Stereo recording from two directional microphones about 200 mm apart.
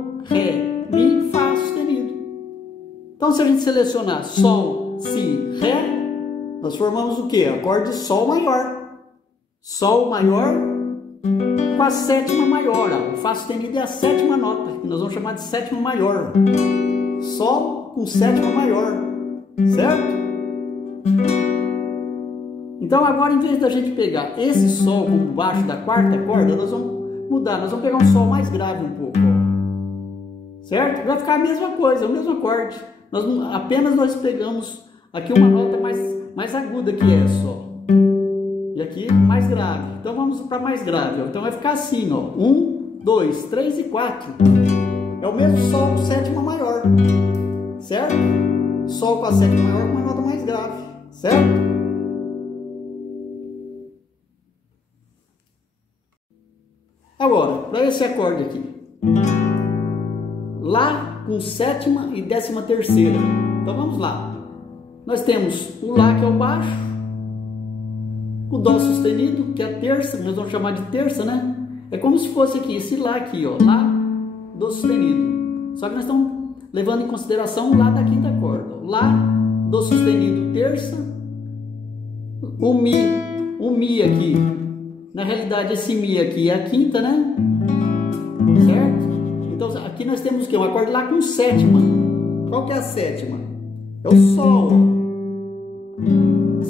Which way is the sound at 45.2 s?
25° left (ahead or behind).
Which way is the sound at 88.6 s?
25° left (ahead or behind).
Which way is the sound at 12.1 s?
20° left (ahead or behind).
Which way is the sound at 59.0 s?
40° left (ahead or behind).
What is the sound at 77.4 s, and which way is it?
A woman's voice, 25° left (ahead or behind).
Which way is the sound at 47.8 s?
20° left (ahead or behind).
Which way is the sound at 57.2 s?
25° left (ahead or behind).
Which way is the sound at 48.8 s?
20° left (ahead or behind).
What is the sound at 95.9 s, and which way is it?
Music, 40° left (ahead or behind).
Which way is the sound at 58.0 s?
25° left (ahead or behind).